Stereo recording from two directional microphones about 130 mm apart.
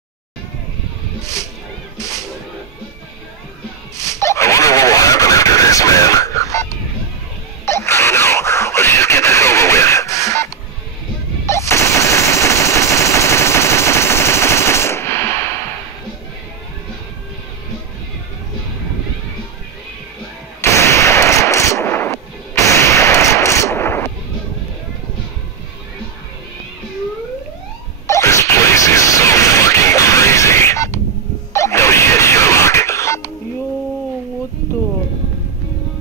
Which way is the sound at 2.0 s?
20° left (ahead or behind).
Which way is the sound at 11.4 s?
20° left (ahead or behind).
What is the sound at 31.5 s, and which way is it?
Music, 20° left (ahead or behind).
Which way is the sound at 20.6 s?
20° left (ahead or behind).